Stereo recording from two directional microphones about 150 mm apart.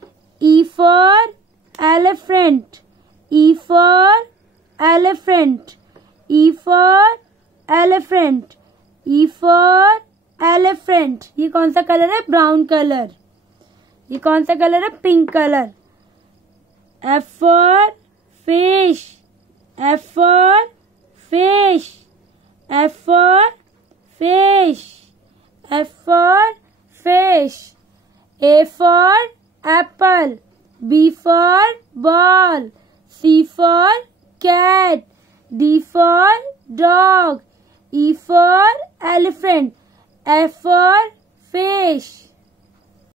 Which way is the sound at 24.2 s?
45° right (ahead or behind).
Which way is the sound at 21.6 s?
45° right (ahead or behind).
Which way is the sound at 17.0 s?
45° right (ahead or behind).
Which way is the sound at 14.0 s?
15° right (ahead or behind).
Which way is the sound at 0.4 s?
30° right (ahead or behind).